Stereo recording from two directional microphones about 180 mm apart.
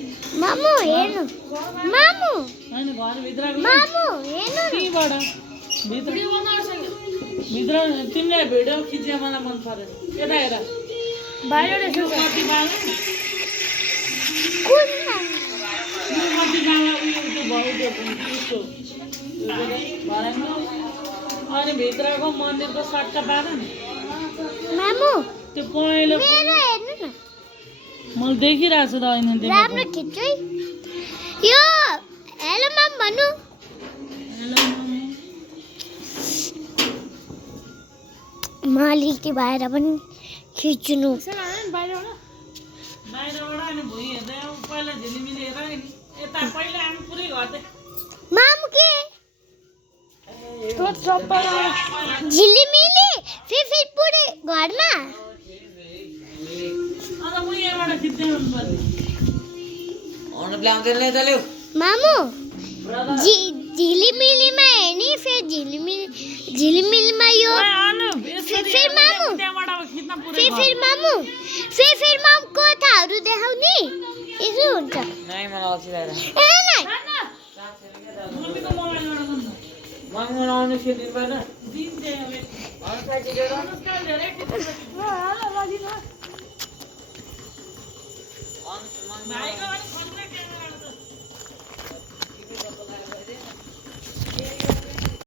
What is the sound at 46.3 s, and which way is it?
A woman's voice, 15° right (ahead or behind).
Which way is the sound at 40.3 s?
5° right (ahead or behind).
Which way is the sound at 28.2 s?
35° left (ahead or behind).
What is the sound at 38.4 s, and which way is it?
A child's voice, 5° left (ahead or behind).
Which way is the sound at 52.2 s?
10° right (ahead or behind).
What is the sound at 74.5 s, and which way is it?
Children playing, 15° left (ahead or behind).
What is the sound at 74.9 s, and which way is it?
Children playing, centre (ahead or behind).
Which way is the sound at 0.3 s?
Centre (ahead or behind).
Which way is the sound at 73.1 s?
15° right (ahead or behind).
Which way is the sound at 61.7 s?
5° right (ahead or behind).